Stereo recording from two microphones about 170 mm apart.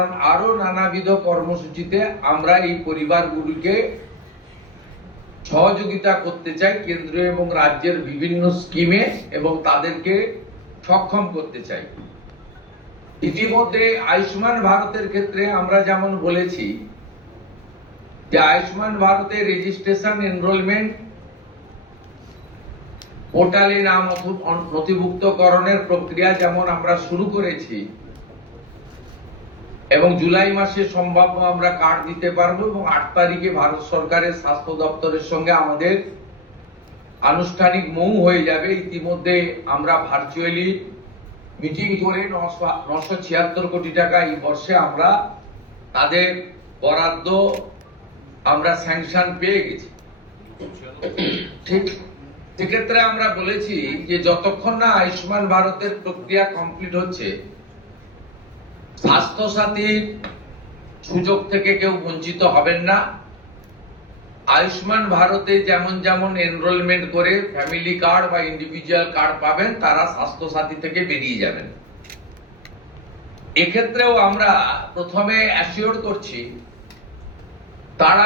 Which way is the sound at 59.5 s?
80° right.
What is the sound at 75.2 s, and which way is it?
A man's voice, 70° right (ahead or behind).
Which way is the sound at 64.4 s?
75° right (ahead or behind).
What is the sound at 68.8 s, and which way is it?
A man's voice, 70° right (ahead or behind).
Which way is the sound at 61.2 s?
75° right (ahead or behind).